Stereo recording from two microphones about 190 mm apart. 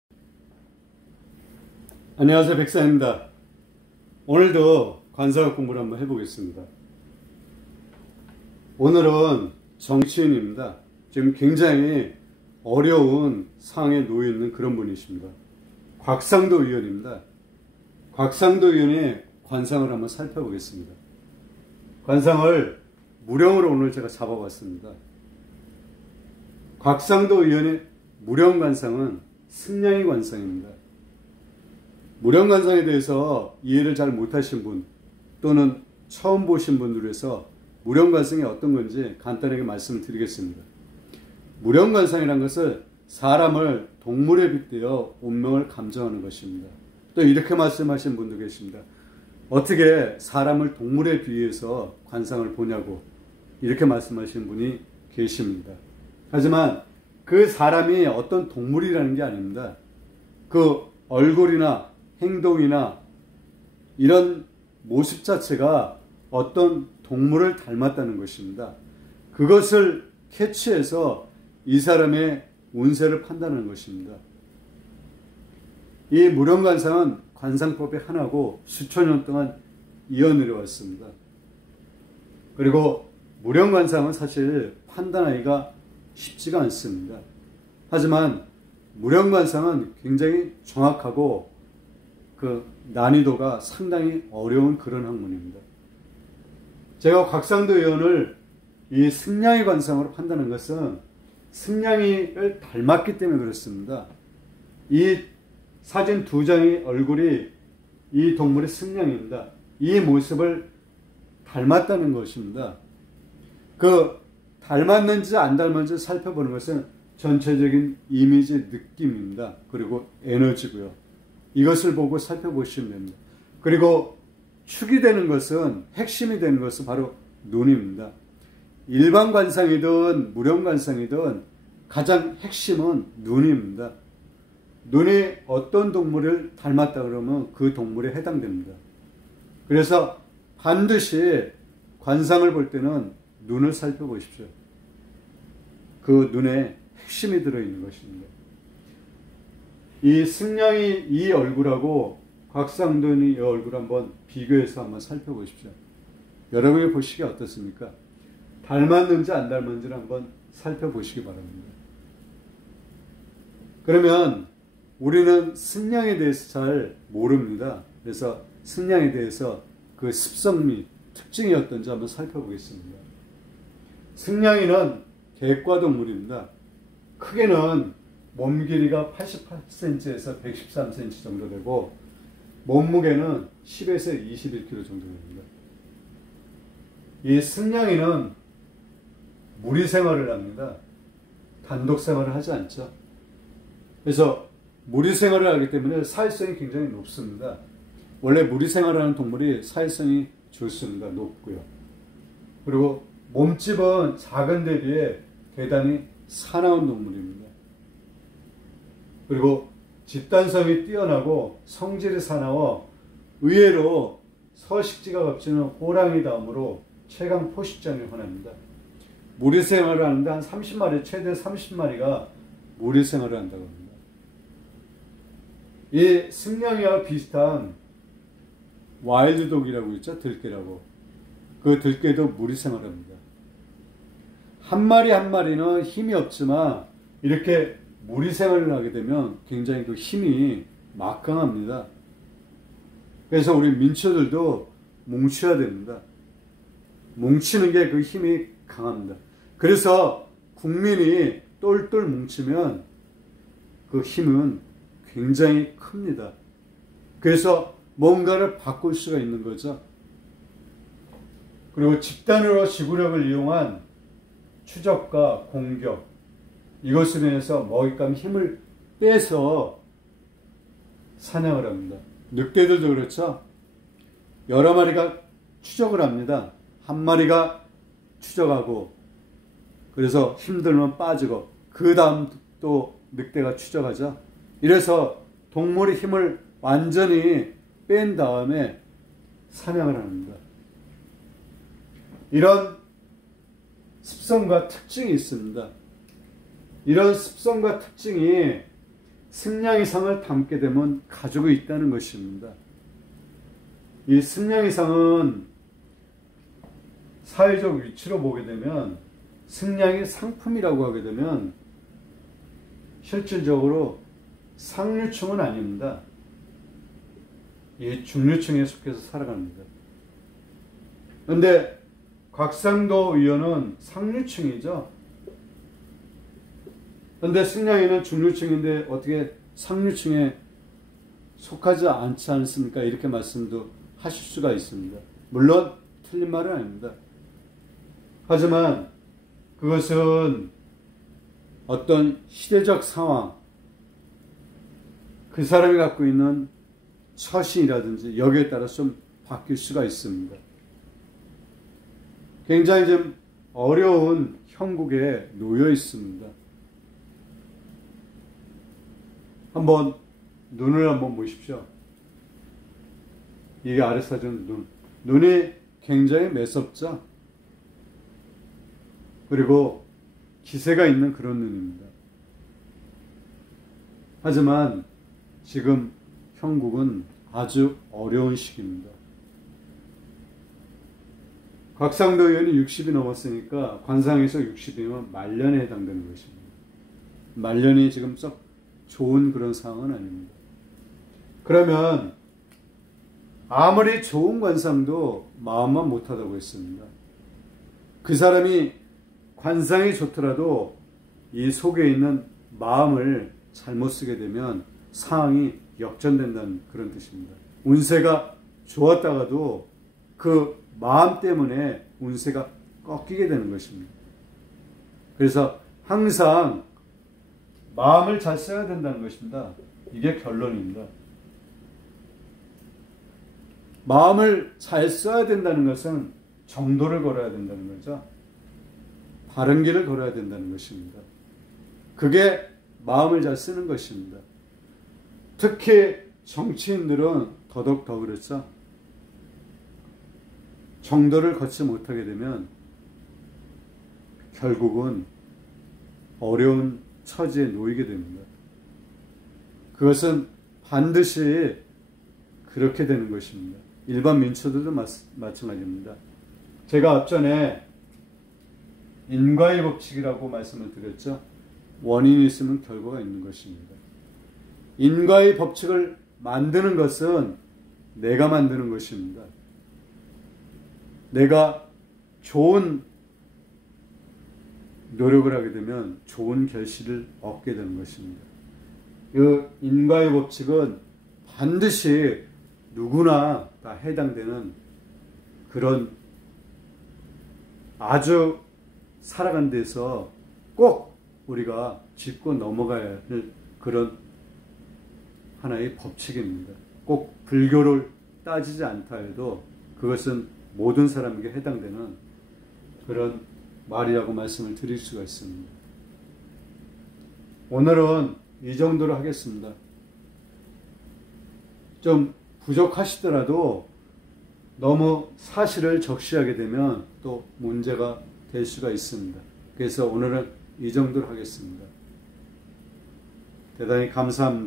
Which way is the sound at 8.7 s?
20° right (ahead or behind).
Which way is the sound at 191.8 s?
20° right (ahead or behind).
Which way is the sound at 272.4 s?
30° right (ahead or behind).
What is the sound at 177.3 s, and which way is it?
Speech, 10° right (ahead or behind).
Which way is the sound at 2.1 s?
25° right (ahead or behind).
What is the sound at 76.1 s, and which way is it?
A man's voice, 20° right (ahead or behind).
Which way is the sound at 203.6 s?
15° right (ahead or behind).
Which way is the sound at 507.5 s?
10° right (ahead or behind).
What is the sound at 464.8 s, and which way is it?
A man's voice, 25° right (ahead or behind).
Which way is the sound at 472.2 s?
5° right (ahead or behind).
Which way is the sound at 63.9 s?
20° right (ahead or behind).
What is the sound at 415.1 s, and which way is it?
Speech, 15° right (ahead or behind).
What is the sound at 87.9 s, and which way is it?
A man's voice, 20° right (ahead or behind).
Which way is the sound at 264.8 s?
15° right (ahead or behind).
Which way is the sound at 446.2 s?
15° right (ahead or behind).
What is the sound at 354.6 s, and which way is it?
Speech, 5° right (ahead or behind).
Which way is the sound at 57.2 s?
5° right (ahead or behind).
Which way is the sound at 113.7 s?
25° right (ahead or behind).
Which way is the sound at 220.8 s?
10° right (ahead or behind).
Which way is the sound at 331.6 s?
25° right (ahead or behind).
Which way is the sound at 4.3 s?
35° right (ahead or behind).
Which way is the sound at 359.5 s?
15° right (ahead or behind).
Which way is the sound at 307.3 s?
Centre (ahead or behind).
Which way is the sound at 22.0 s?
5° right (ahead or behind).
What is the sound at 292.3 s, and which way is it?
Speech, 10° right (ahead or behind).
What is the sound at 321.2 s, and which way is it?
Speech, 20° right (ahead or behind).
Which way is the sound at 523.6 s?
20° right (ahead or behind).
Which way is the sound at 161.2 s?
25° right (ahead or behind).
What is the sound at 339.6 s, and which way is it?
Speech, centre (ahead or behind).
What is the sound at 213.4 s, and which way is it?
A man's voice, 30° right (ahead or behind).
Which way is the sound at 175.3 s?
25° right (ahead or behind).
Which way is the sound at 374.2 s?
15° right (ahead or behind).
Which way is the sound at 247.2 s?
15° right (ahead or behind).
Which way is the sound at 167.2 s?
15° right (ahead or behind).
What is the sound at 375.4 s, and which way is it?
Speech, centre (ahead or behind).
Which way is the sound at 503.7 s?
20° right (ahead or behind).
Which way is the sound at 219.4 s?
30° right (ahead or behind).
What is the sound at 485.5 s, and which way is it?
Speech, 15° right (ahead or behind).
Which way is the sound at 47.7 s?
20° right (ahead or behind).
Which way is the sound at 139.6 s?
20° right (ahead or behind).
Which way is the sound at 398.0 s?
25° right (ahead or behind).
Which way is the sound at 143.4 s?
15° right (ahead or behind).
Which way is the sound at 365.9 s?
25° right (ahead or behind).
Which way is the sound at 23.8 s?
15° right (ahead or behind).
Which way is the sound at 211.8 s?
20° right (ahead or behind).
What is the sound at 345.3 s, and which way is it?
Speech, 5° right (ahead or behind).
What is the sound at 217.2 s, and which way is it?
Speech, 20° right (ahead or behind).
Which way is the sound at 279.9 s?
20° right (ahead or behind).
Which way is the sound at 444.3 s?
15° right (ahead or behind).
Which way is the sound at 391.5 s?
15° right (ahead or behind).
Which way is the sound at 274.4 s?
25° right (ahead or behind).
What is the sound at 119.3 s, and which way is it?
A man's voice, 20° right (ahead or behind).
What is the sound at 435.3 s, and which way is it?
Speech, 20° right (ahead or behind).